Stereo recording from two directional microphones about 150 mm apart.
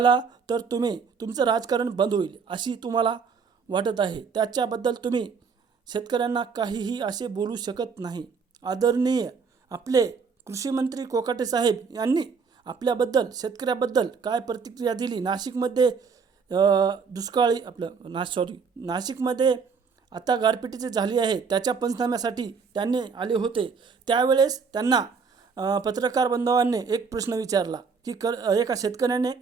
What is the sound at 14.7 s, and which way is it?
Speech, 25° right (ahead or behind).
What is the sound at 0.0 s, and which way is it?
A woman's voice, 30° right (ahead or behind).